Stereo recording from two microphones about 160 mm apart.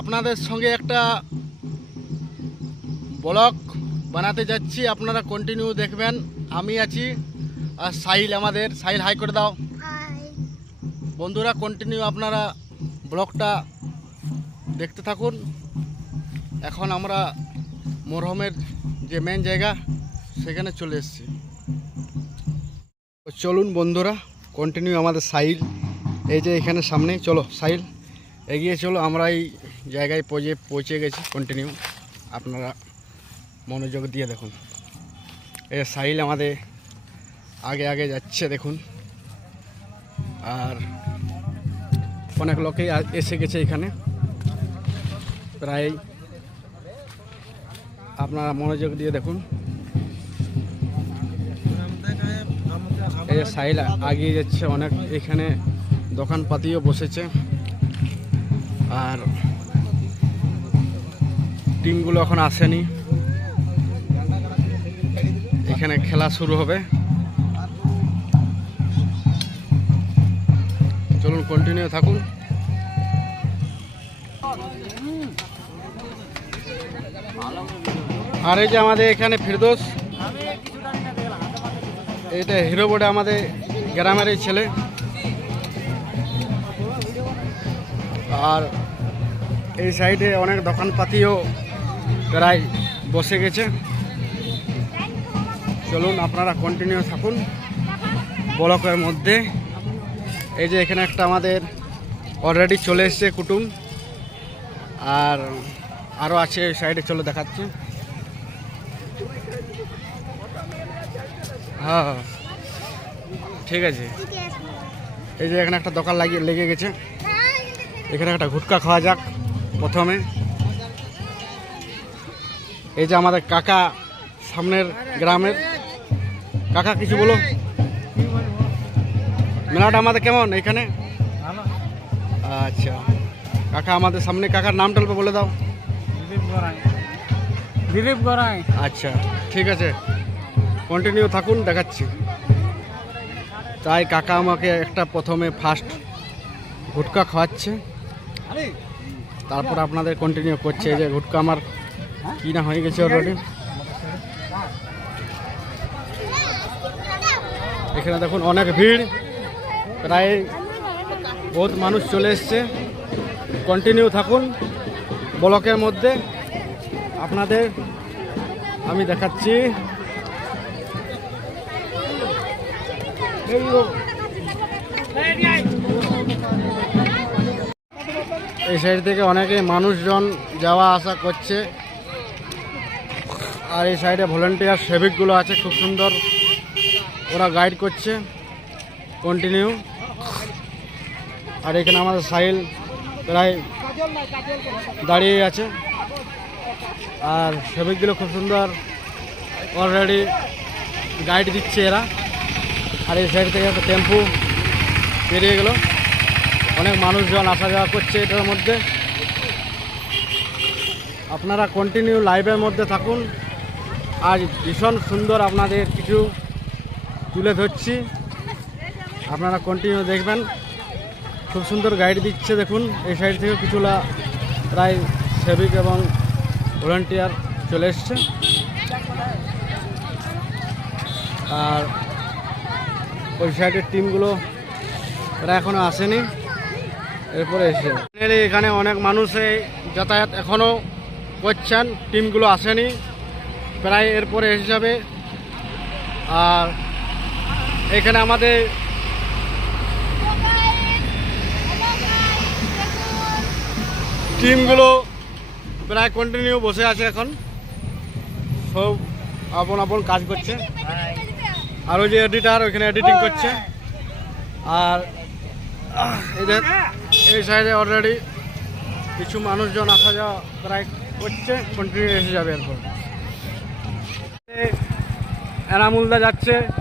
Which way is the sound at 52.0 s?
75° right (ahead or behind).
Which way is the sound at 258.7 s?
5° left (ahead or behind).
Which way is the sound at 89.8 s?
15° left (ahead or behind).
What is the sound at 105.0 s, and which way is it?
Speech, 5° left (ahead or behind).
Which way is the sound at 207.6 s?
10° left (ahead or behind).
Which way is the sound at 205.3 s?
Centre (ahead or behind).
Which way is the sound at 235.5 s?
Centre (ahead or behind).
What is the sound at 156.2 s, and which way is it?
Children playing, 30° right (ahead or behind).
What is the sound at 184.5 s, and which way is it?
Speech, 10° left (ahead or behind).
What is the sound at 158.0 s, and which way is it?
Speech, centre (ahead or behind).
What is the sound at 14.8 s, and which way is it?
Speech, centre (ahead or behind).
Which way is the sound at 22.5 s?
45° left (ahead or behind).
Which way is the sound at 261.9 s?
Centre (ahead or behind).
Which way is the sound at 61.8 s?
10° left (ahead or behind).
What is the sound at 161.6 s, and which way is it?
Speech, 5° right (ahead or behind).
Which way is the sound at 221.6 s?
Centre (ahead or behind).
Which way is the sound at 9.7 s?
15° left (ahead or behind).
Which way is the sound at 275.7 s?
20° left (ahead or behind).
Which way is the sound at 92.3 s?
5° left (ahead or behind).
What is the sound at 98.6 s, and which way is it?
Speech, 10° left (ahead or behind).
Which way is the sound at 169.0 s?
10° left (ahead or behind).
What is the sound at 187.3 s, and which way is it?
Speech, centre (ahead or behind).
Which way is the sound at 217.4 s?
5° right (ahead or behind).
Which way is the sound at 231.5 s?
Centre (ahead or behind).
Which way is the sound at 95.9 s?
15° left (ahead or behind).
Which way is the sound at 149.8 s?
5° right (ahead or behind).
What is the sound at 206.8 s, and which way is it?
Speech, 10° left (ahead or behind).